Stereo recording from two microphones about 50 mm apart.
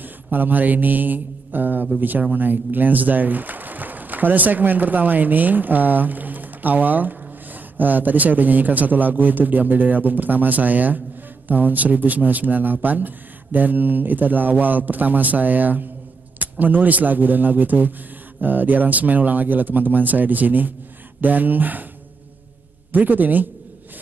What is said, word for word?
malam hari ini uh, berbicara mengenai Glenn's Diary. Pada segmen pertama ini uh, awal uh, tadi saya udah nyanyikan satu lagu, itu diambil dari album pertama saya tahun seribu sembilan ratus sembilan puluh delapan, dan itu adalah awal pertama saya menulis lagu, dan lagu itu uh, diaransemen ulang lagi oleh teman-teman saya di sini. Dan berikut ini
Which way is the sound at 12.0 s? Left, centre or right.
Right.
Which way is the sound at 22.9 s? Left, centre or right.
Right.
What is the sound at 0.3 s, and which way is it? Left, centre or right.
Speech, right.